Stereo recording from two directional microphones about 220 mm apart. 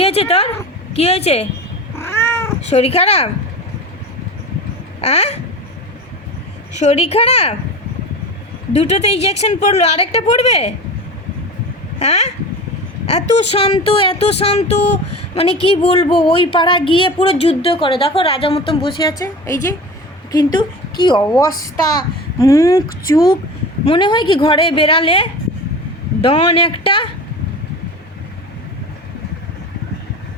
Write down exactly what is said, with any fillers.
কি হয়েছে তোর? কি হয়েছে? শরীর খারাপ? হ্যাঁ, শরীর খারাপ? দুটোতে ইঞ্জেকশন পড়লো, আরেকটা পড়বে? হ্যাঁ, এত শান্ত এত শান্ত, মানে কি বলবো, ওই পাড়া গিয়ে পুরো যুদ্ধ করে। দেখো রাজা মতন বসে আছে এই যে, কিন্তু কি অবস্থা, মুখ চুখ মনে হয় কি ঘরে বেরালে ডন একটা।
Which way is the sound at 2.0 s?
10° left (ahead or behind).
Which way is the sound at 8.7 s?
30° left (ahead or behind).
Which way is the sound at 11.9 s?
30° left (ahead or behind).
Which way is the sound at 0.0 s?
25° left (ahead or behind).